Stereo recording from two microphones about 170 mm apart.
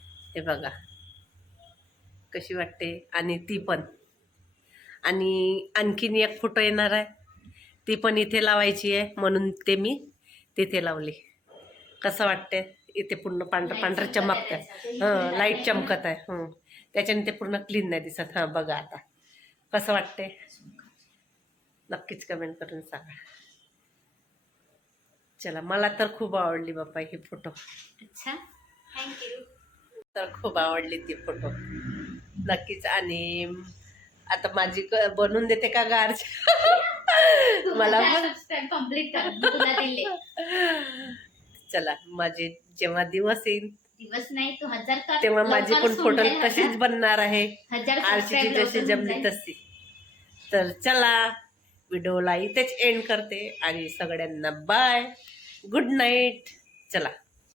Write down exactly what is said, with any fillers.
हे बघा कशी वाटते. आणि ती पण, आणि आणखीन एक फोटो येणार आहे, ती पण इथे लावायची आहे, म्हणून ते मी तिथे लावली. कसं वाटते. इथे पूर्ण पांढरं पांढरं चमकत आहे. हां लाईट चमकत आहे. हं त्याच्याने ते पूर्ण क्लीन नाही दिसत. हां बघा आता कसं वाटते. नक्कीच कमेंट करून सांगा. चला मला तर खूप आवडली बाप्पा ही फोटो. अच्छा थँक्यू. तर खूप आवडली ती फोटो नक्कीच. आणि आता माझी बनवून देते का गार्ज. मला कंप्लीट चला माझे जेव्हा दिवस येईल दिवस नाही तो हजार तेव्हा माझी पण फोटो तशीच बनणार आहे. आरशीची जशी जमली तशी. तर चला व्हिडिओला इथेच एंड करते आणि सगळ्यांना बाय गुड नाईट. चला.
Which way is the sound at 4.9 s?
Centre (ahead or behind).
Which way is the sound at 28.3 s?
45° right (ahead or behind).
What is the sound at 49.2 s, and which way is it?
Speech, 10° right (ahead or behind).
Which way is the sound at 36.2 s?
20° right (ahead or behind).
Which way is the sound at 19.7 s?
10° right (ahead or behind).